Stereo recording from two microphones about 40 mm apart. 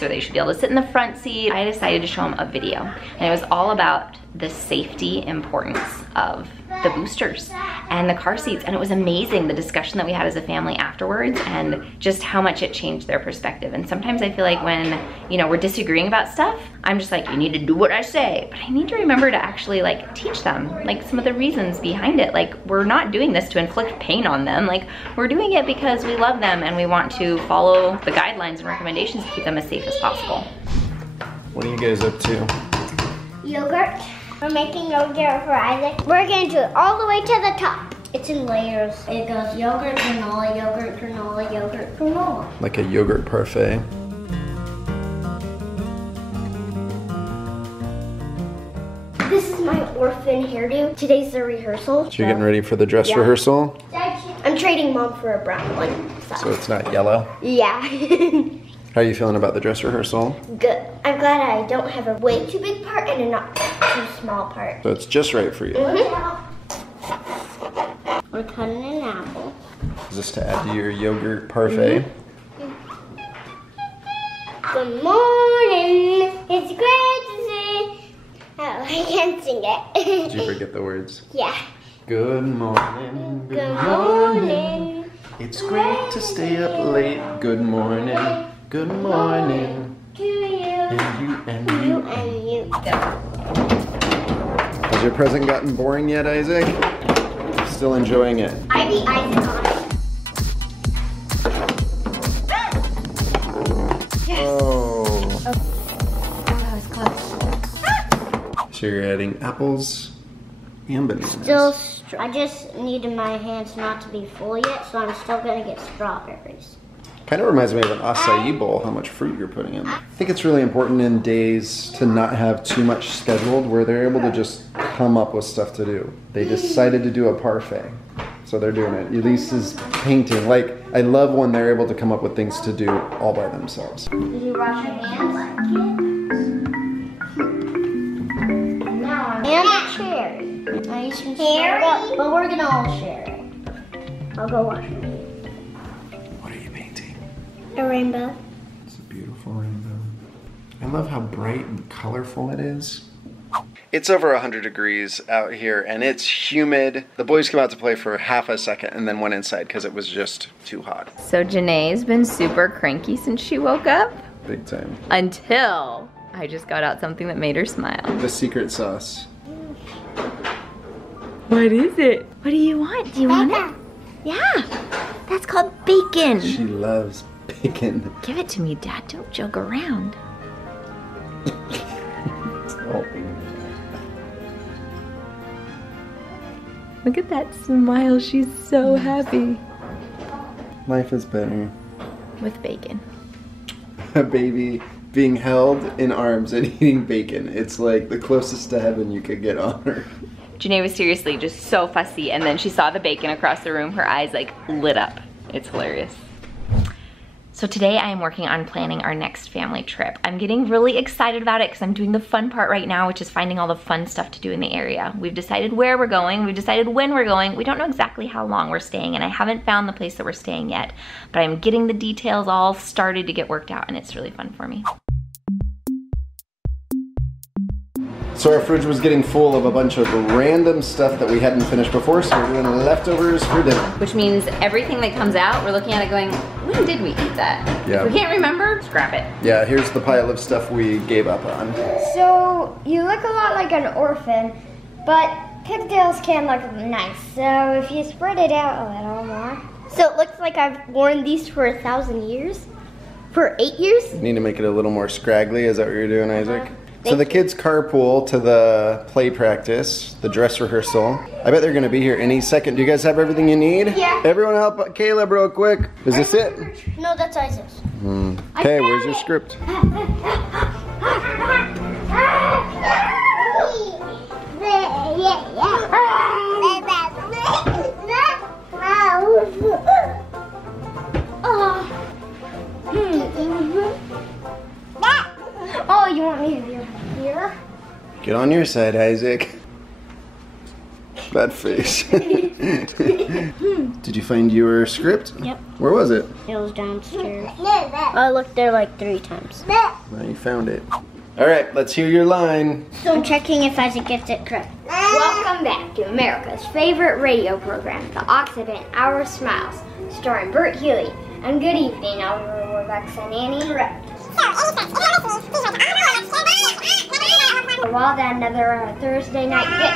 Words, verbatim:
so they should be able to sit in the front seat. I decided to show them a video, and it was all about the safety importance of the boosters and the car seats. And it was amazing, the discussion that we had as a family afterwards, and just how much it changed their perspective. And sometimes I feel like when, you know, we're disagreeing about stuff, I'm just like, you need to do what I say. But I need to remember to actually like teach them like some of the reasons behind it. Like, we're not doing this to inflict pain on them. Like, we're doing it because we love them and we want to follow the guidelines and recommendations to keep them as safe as possible. What are you guys up to? Yogurt. We're making yogurt for Isaac. We're gonna do it all the way to the top. It's in layers. It goes yogurt, granola, yogurt, granola, yogurt, granola. Like a yogurt parfait. This is my orphan hairdo. Today's the rehearsal. So you're getting ready for the dress yeah. rehearsal? I'm trading Mom for a brown one. So, so it's not yellow? Yeah. How are you feeling about the dress rehearsal? Good. I'm glad I don't have a way too big part and a not too small part. So it's just right for you. Mm-hmm. We're cutting an apple. Is this to add to your yogurt parfait? Mm-hmm. Good morning. It's great to see. Oh, I can't sing it. Did you forget the words? Yeah. Good morning. Good, Good morning. morning. It's great to stay up late. Good morning. Good morning to you and you and you, you and you. Has your present gotten boring yet, Isaac? Still enjoying it? I beat Isaac on it. Yes. Oh. Oh, that was close. So you're adding apples and bananas. Still, I just needed my hands not to be full yet, so I'm still gonna get strawberries. Kind of reminds me of an acai bowl, how much fruit you're putting in. I think it's really important in days to not have too much scheduled where they're able to just come up with stuff to do. They decided to do a parfait, so they're doing it. Elise is painting. Like, I love when they're able to come up with things to do all by themselves. Did you wash your hands? And a cherry. Now you can share it, but we're gonna all share it. I'll go wash it. A rainbow. It's a beautiful rainbow. I love how bright and colorful it is. It's over one hundred degrees out here and it's humid. The boys came out to play for half a second and then went inside because it was just too hot. So Janae's been super cranky since she woke up. Big time. Until I just got out something that made her smile. The secret sauce. What is it? What do you want? Do you want it? Yeah. That's called bacon. She loves bacon. Give it to me, Dad. Don't joke around. Oh. Look at that smile. She's so happy. Life is better with bacon. A baby being held in arms and eating bacon. It's like the closest to heaven you could get on her. Janae was seriously just so fussy, and then she saw the bacon across the room. Her eyes like lit up. It's hilarious. So today I am working on planning our next family trip. I'm getting really excited about it because I'm doing the fun part right now, which is finding all the fun stuff to do in the area. We've decided where we're going. We've decided when we're going. We don't know exactly how long we're staying, and I haven't found the place that we're staying yet, but I'm getting the details all started to get worked out, and it's really fun for me. So our fridge was getting full of a bunch of random stuff that we hadn't finished before, so we're doing leftovers for dinner. Which means everything that comes out, we're looking at it going, when did we eat that? Yeah. If we can't remember, scrap it. Yeah, here's the pile of stuff we gave up on. So, you look a lot like an orphan, but pigtails can look nice. So if you spread it out a little more. So it looks like I've worn these for a thousand years? For eight years? You need to make it a little more scraggly, is that what you're doing, Isaac? Uh-huh. So the kids carpool to the play practice, the dress rehearsal. I bet they're gonna be here any second. Do you guys have everything you need? Yeah. Everyone help Caleb real quick. Is this it? No, that's Isaac's. Mm. Okay, where's your script? Oh, you want me to do here? Get on your side, Isaac. That face. Did you find your script? Yep. Where was it? It was downstairs. I looked there like three times. Now you found it. All right, let's hear your line. So I'm checking if Isaac gets it correct. Welcome back to America's favorite radio program, The Occident Hour of Smiles, starring Bert Healy. And good evening, Oliver Warbucks and Annie. Correct. Well, then another uh, Thursday night.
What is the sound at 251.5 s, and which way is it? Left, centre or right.
A woman's voice, centre.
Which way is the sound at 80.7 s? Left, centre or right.
Centre.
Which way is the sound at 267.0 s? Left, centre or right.
Centre.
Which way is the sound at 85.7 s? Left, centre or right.
Centre.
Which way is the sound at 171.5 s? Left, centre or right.
Centre.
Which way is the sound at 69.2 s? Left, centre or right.
Centre.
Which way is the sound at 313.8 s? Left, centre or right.
Centre.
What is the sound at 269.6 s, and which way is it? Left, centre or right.
Music, centre.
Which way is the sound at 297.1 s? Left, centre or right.
Centre.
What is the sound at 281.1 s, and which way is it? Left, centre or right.
Music, centre.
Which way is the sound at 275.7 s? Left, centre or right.
Centre.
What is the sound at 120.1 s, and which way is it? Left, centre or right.
Speech, centre.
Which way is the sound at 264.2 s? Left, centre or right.
Left.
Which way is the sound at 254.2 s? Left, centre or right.
Centre.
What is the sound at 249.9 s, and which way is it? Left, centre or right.
A woman's voice, centre.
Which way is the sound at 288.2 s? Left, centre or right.
Centre.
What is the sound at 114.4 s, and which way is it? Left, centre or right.
Speech, centre.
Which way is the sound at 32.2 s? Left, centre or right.
Centre.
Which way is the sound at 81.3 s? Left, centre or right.
Centre.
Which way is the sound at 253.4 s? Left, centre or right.
Centre.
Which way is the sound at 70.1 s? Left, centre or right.
Centre.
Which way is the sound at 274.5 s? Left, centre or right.
Centre.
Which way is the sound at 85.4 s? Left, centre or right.
Centre.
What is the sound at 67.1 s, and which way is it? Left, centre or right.
Rub, centre.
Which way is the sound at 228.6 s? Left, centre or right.
Centre.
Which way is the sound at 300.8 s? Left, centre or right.
Centre.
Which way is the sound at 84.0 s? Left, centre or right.
Centre.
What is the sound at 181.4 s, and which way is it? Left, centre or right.
Music, centre.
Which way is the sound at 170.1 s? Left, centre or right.
Centre.